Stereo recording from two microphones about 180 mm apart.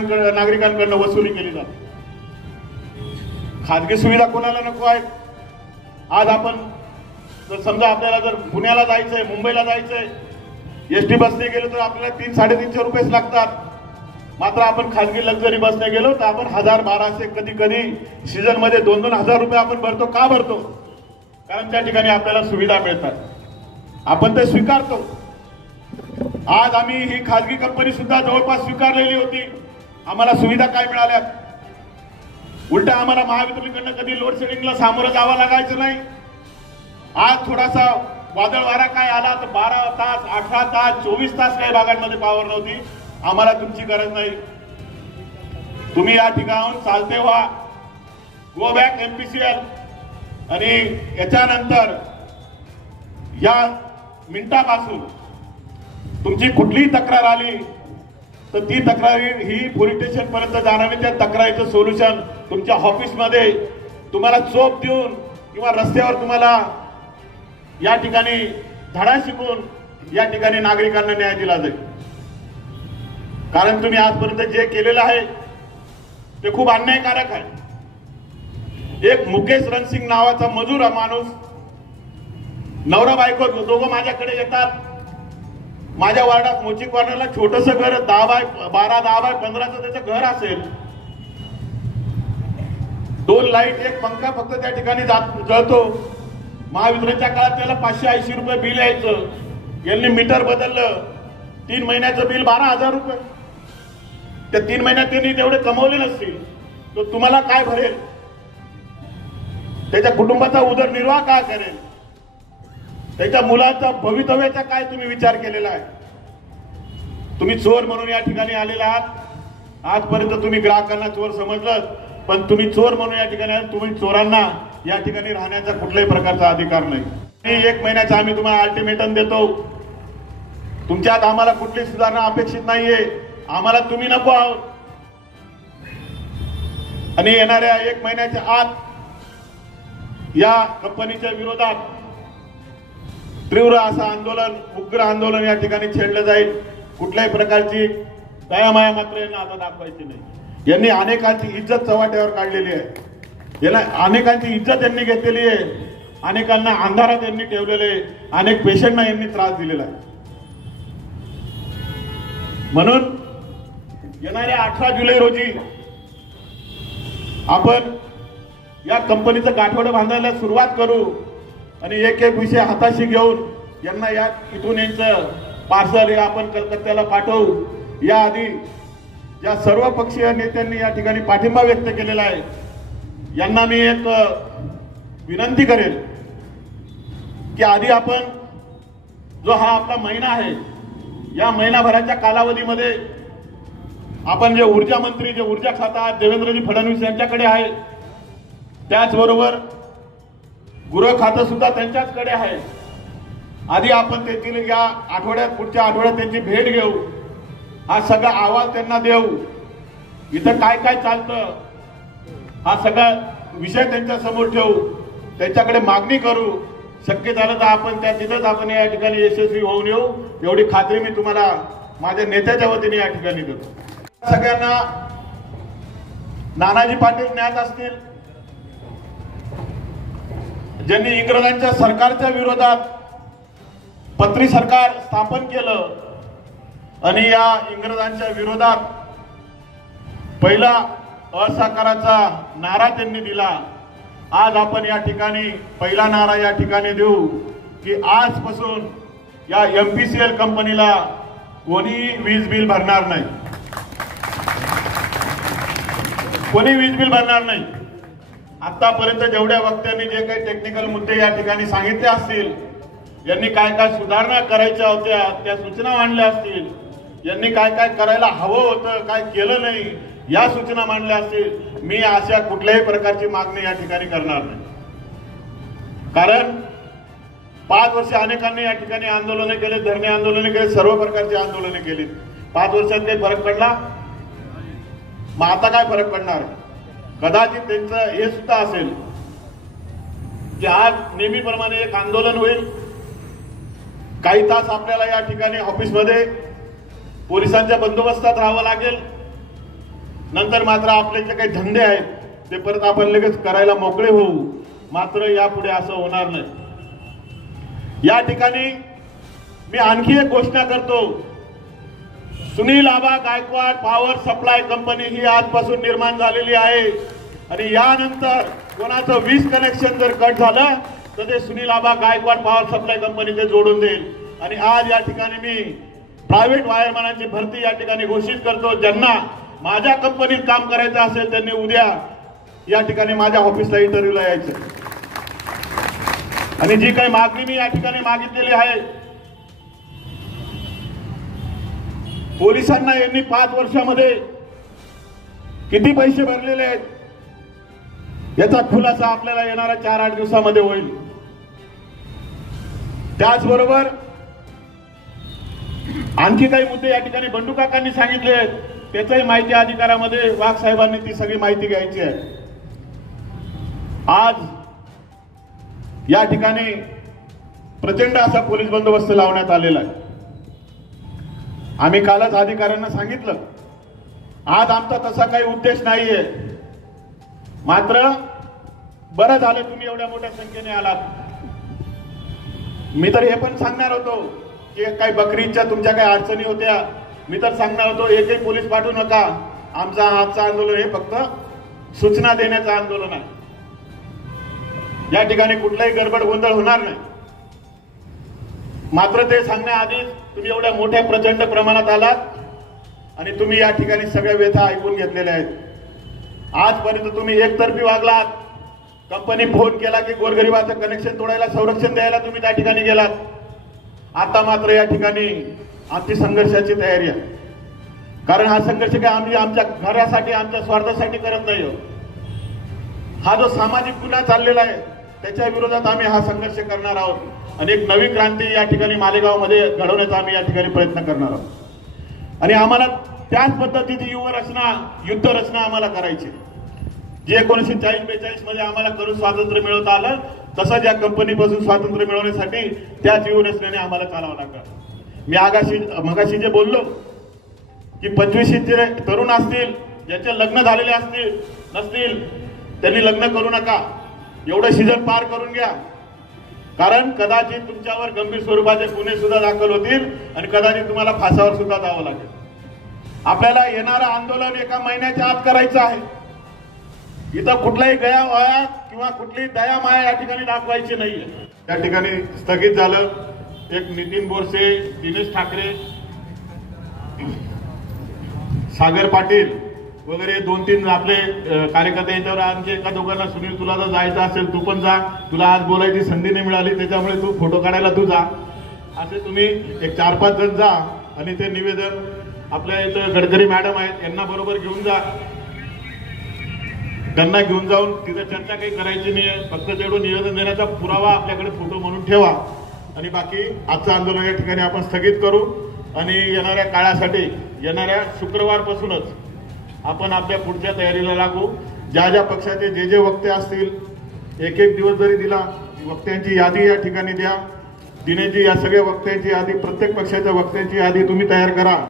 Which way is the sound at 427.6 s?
55° right (ahead or behind).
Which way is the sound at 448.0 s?
50° right (ahead or behind).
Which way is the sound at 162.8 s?
55° right (ahead or behind).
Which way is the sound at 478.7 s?
55° right (ahead or behind).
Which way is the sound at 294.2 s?
50° right (ahead or behind).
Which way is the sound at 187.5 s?
50° right (ahead or behind).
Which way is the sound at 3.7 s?
50° right (ahead or behind).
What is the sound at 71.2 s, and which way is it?
A man's voice, 50° right (ahead or behind).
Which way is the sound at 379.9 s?
55° right (ahead or behind).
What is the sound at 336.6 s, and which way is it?
A man's voice, 55° right (ahead or behind).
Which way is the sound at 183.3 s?
50° right (ahead or behind).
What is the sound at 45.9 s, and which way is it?
A man's voice, 50° right (ahead or behind).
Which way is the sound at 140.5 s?
50° right (ahead or behind).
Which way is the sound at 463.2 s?
55° right (ahead or behind).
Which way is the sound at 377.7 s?
55° right (ahead or behind).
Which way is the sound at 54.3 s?
50° right (ahead or behind).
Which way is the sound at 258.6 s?
50° right (ahead or behind).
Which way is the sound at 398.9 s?
55° right (ahead or behind).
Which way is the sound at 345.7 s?
50° right (ahead or behind).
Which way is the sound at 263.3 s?
50° right (ahead or behind).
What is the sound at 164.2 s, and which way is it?
A man's voice, 55° right (ahead or behind).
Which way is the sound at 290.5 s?
55° right (ahead or behind).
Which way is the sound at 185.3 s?
50° right (ahead or behind).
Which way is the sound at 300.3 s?
50° right (ahead or behind).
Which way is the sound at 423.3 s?
50° right (ahead or behind).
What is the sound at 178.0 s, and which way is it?
A man's voice, 50° right (ahead or behind).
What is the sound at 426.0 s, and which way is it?
A man's voice, 50° right (ahead or behind).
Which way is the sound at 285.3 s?
50° right (ahead or behind).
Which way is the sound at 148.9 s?
50° right (ahead or behind).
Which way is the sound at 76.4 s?
50° right (ahead or behind).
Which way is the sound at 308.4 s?
50° right (ahead or behind).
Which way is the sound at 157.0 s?
50° right (ahead or behind).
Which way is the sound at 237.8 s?
50° right (ahead or behind).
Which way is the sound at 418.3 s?
50° right (ahead or behind).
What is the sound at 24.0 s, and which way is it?
A man's voice, 50° right (ahead or behind).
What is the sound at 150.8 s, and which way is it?
A man's voice, 50° right (ahead or behind).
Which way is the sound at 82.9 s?
50° right (ahead or behind).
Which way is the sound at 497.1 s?
50° right (ahead or behind).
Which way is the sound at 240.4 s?
50° right (ahead or behind).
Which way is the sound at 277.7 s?
50° right (ahead or behind).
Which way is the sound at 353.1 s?
50° right (ahead or behind).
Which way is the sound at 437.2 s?
50° right (ahead or behind).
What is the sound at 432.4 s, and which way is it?
A man's voice, 55° right (ahead or behind).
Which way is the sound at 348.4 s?
50° right (ahead or behind).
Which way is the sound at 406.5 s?
55° right (ahead or behind).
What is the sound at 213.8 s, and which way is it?
A man's voice, 50° right (ahead or behind).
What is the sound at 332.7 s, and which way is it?
A man's voice, 50° right (ahead or behind).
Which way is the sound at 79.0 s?
50° right (ahead or behind).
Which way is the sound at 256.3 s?
50° right (ahead or behind).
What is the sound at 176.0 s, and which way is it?
A man's voice, 50° right (ahead or behind).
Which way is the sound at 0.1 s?
50° right (ahead or behind).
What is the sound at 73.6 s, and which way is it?
A man's voice, 55° right (ahead or behind).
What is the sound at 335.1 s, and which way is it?
Run, 65° right (ahead or behind).